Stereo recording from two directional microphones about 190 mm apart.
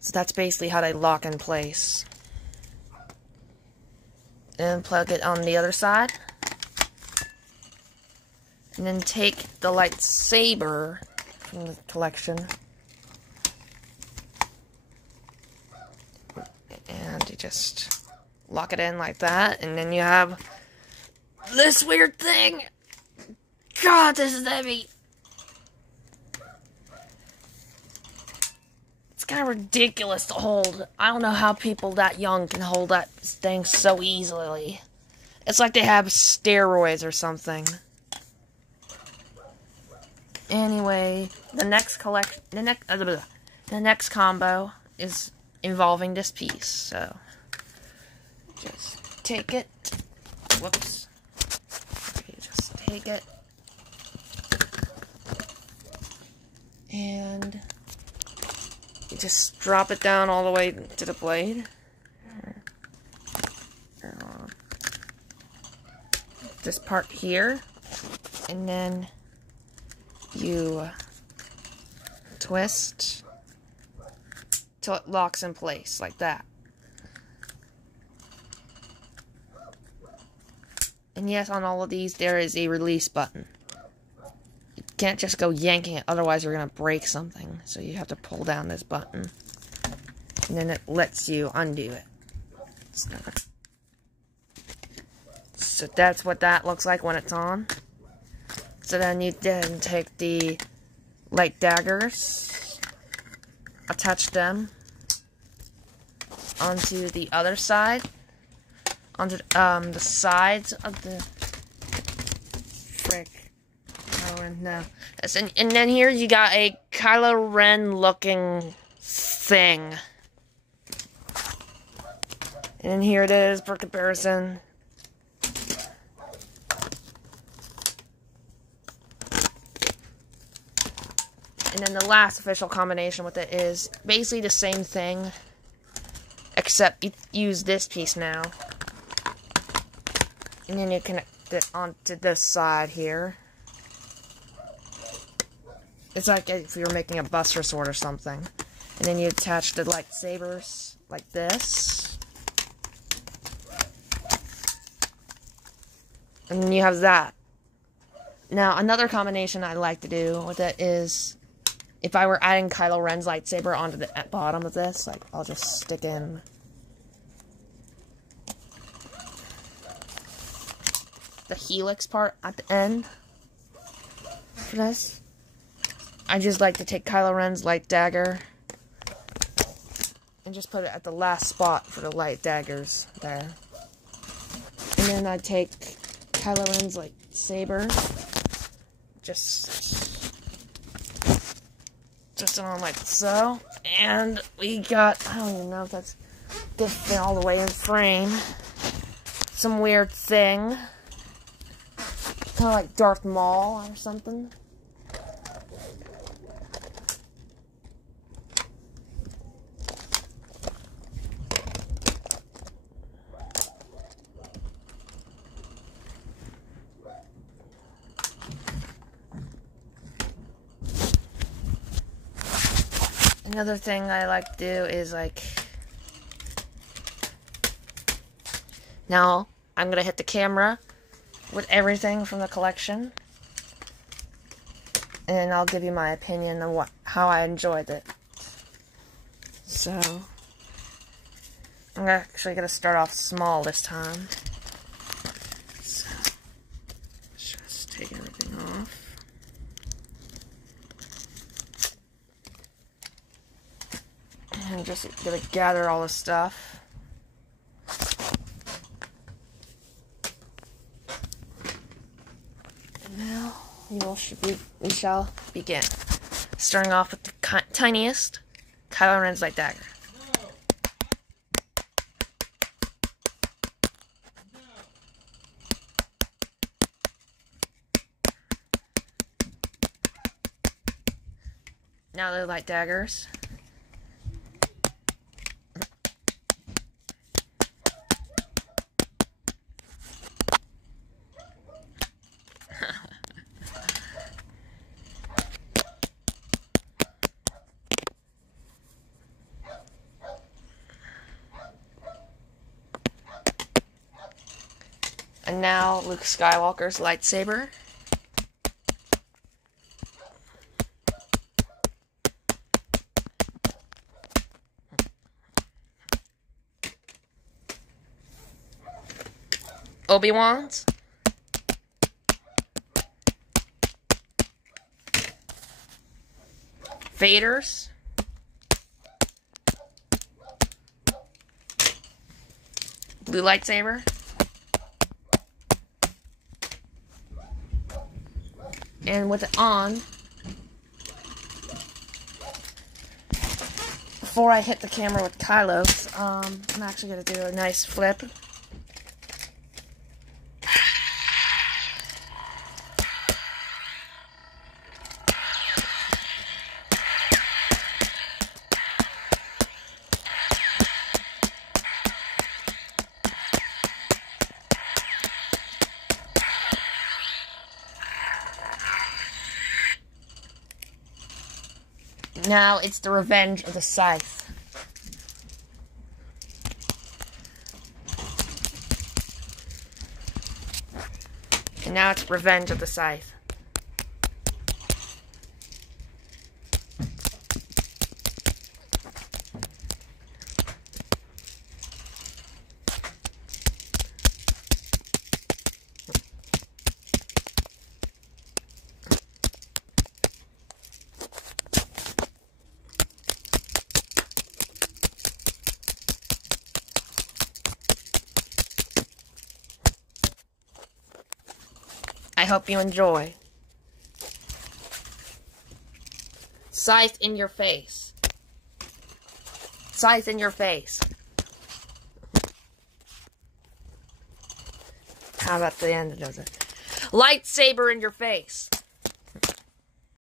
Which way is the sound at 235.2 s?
15° right (ahead or behind).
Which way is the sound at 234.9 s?
Centre (ahead or behind).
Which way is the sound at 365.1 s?
15° left (ahead or behind).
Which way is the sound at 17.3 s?
Centre (ahead or behind).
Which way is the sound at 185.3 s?
5° left (ahead or behind).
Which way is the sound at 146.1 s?
25° left (ahead or behind).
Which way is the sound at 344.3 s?
20° right (ahead or behind).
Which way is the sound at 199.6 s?
15° left (ahead or behind).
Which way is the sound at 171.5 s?
20° left (ahead or behind).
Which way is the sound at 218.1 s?
25° left (ahead or behind).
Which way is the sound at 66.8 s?
10° right (ahead or behind).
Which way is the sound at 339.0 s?
25° right (ahead or behind).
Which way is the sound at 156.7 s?
5° left (ahead or behind).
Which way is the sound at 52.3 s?
10° right (ahead or behind).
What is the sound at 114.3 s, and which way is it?
Speech, 20° left (ahead or behind).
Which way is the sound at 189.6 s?
35° right (ahead or behind).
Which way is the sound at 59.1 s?
15° left (ahead or behind).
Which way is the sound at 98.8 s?
Centre (ahead or behind).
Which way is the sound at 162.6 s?
15° right (ahead or behind).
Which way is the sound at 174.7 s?
10° left (ahead or behind).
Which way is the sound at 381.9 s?
5° left (ahead or behind).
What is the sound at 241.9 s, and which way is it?
A woman's voice, 10° right (ahead or behind).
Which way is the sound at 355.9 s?
25° left (ahead or behind).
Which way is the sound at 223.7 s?
5° left (ahead or behind).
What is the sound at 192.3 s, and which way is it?
Speech, centre (ahead or behind).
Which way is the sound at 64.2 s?
20° right (ahead or behind).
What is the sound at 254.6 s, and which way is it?
Speech, centre (ahead or behind).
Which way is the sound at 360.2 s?
20° left (ahead or behind).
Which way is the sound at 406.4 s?
50° left (ahead or behind).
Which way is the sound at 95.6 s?
5° right (ahead or behind).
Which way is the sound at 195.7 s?
10° left (ahead or behind).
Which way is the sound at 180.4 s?
25° left (ahead or behind).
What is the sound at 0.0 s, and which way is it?
Speech, 10° right (ahead or behind).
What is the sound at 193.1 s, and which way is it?
Speech, 10° left (ahead or behind).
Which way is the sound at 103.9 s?
Centre (ahead or behind).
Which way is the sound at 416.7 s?
15° left (ahead or behind).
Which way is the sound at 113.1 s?
10° left (ahead or behind).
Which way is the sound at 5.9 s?
5° left (ahead or behind).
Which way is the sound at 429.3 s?
15° left (ahead or behind).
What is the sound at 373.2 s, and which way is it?
Speech, 45° right (ahead or behind).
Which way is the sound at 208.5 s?
25° right (ahead or behind).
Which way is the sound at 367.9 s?
45° left (ahead or behind).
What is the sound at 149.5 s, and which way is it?
A woman's voice, 5° right (ahead or behind).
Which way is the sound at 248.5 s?
55° left (ahead or behind).